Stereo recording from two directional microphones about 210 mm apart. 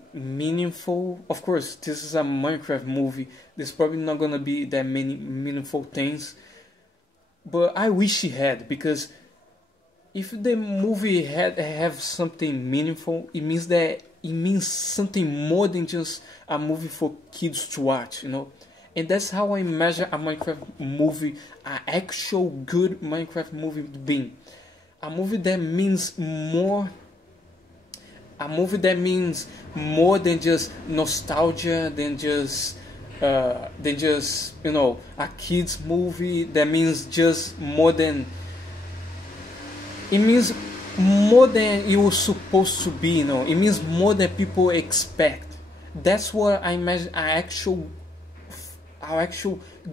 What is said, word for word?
meaningful. Of course, this is a Minecraft movie. There's probably not gonna be that many meaningful things, but I wish it had, because if the movie had have something meaningful, it means that it means something more than just a movie for kids to watch, you know. And that's how I imagine a Minecraft movie, an actual good Minecraft movie being. A movie that means more, a movie that means more than just nostalgia, than just, uh, than just, you know, a kids movie. That means just more than, it means more than it was supposed to be, you know. It means more than people expect. That's what I imagine an actual, our actual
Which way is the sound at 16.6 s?
15° left (ahead or behind).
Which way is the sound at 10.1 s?
15° left (ahead or behind).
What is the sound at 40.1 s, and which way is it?
Speech, 15° left (ahead or behind).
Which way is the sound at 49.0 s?
15° left (ahead or behind).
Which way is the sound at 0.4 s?
20° left (ahead or behind).